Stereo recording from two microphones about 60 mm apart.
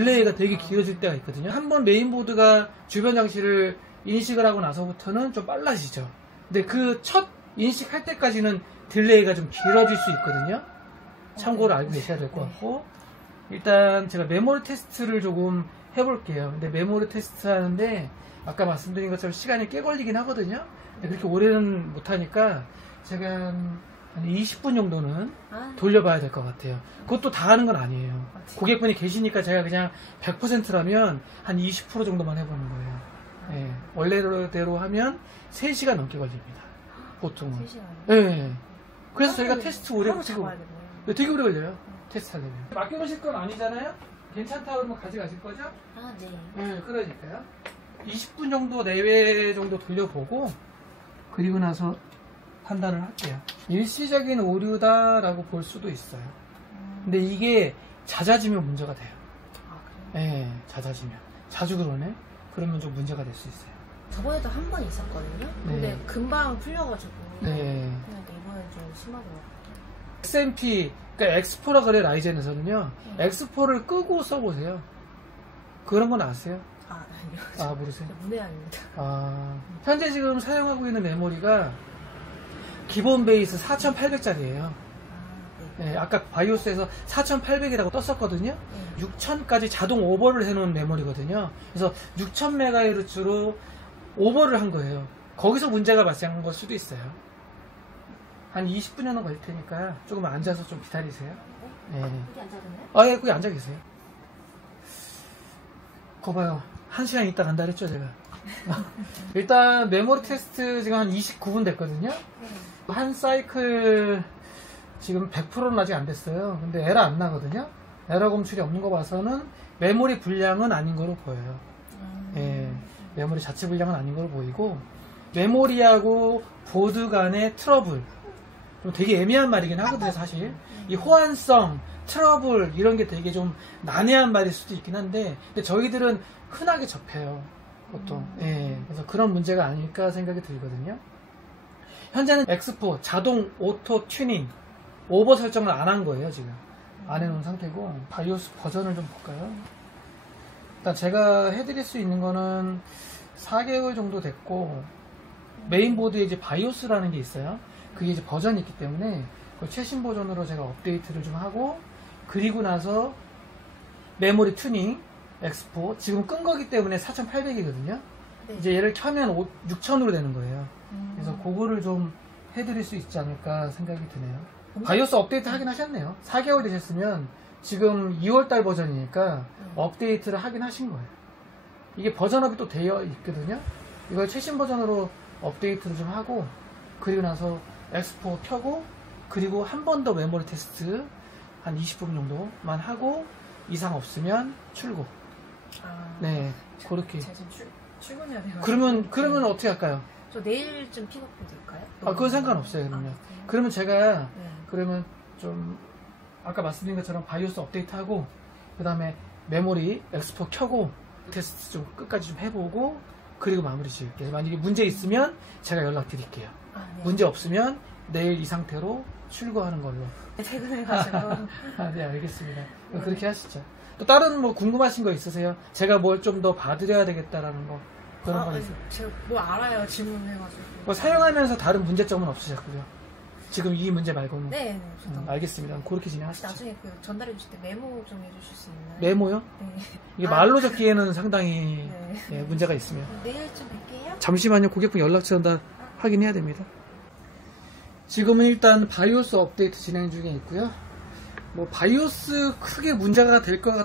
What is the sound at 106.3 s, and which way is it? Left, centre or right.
Speech, right.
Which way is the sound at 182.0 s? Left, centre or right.
Right.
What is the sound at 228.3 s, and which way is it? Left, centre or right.
Speech, left.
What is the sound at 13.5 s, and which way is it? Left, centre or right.
Speech, right.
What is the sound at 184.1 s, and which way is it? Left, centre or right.
Speech, right.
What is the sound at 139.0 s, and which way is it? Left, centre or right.
Speech, right.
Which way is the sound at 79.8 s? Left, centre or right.
Right.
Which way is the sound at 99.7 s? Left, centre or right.
Right.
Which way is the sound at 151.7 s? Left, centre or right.
Right.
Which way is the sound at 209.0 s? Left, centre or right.
Right.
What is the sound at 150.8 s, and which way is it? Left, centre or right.
Speech, right.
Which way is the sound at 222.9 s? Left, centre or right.
Right.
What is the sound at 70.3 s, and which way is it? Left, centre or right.
A woman's voice, right.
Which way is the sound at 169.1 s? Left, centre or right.
Right.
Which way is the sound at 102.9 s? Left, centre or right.
Right.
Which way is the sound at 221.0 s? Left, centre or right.
Right.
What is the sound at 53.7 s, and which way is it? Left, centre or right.
A woman's voice, right.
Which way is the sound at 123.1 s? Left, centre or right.
Right.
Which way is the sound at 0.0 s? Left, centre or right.
Right.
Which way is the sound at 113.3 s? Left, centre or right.
Right.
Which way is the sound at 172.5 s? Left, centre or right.
Right.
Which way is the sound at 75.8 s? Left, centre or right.
Right.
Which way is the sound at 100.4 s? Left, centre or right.
Right.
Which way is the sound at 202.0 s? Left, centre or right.
Right.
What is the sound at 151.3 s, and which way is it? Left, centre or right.
Speech, right.